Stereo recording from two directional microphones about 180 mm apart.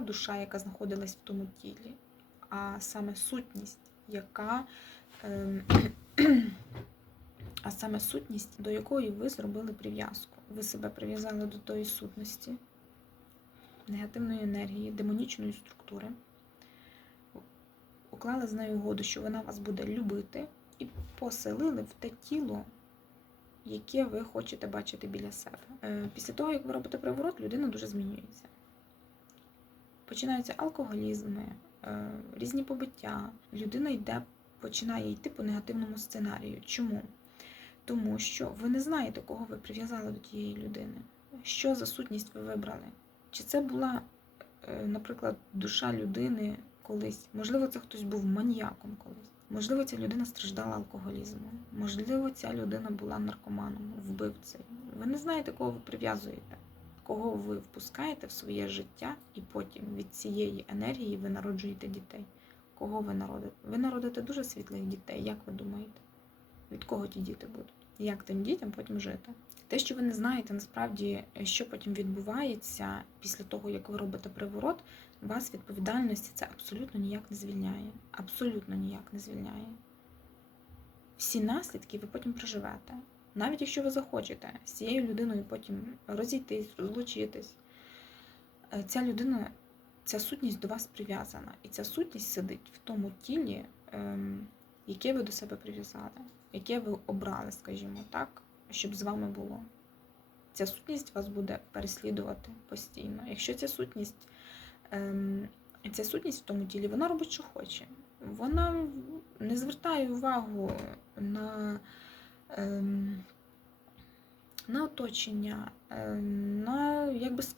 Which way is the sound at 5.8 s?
20° right (ahead or behind).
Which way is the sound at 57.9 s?
15° right (ahead or behind).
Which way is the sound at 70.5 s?
10° right (ahead or behind).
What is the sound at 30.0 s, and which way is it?
Speech, 15° right (ahead or behind).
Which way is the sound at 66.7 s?
15° right (ahead or behind).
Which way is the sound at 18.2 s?
15° right (ahead or behind).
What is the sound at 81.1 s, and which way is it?
Speech, 15° right (ahead or behind).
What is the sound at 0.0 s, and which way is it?
Speech, 15° right (ahead or behind).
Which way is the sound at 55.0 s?
15° right (ahead or behind).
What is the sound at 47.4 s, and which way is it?
Speech, 15° right (ahead or behind).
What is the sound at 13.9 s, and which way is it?
Speech, 15° right (ahead or behind).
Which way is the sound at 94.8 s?
15° right (ahead or behind).